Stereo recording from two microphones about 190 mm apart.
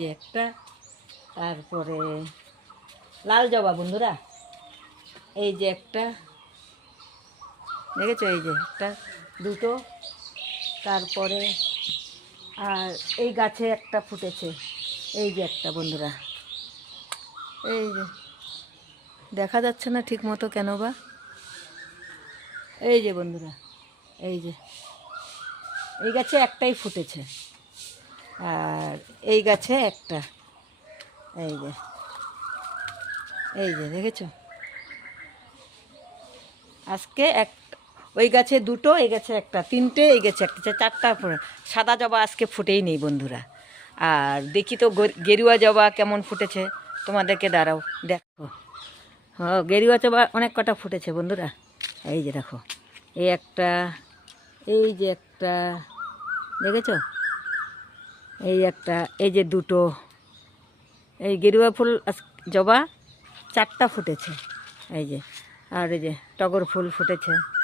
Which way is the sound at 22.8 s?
25° right (ahead or behind).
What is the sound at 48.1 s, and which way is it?
Speech, 5° left (ahead or behind).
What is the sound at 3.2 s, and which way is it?
Speech, 25° right (ahead or behind).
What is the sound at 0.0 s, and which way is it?
Speech, 30° right (ahead or behind).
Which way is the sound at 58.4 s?
15° left (ahead or behind).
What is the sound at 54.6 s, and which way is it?
Speech, 15° left (ahead or behind).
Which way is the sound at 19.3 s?
20° right (ahead or behind).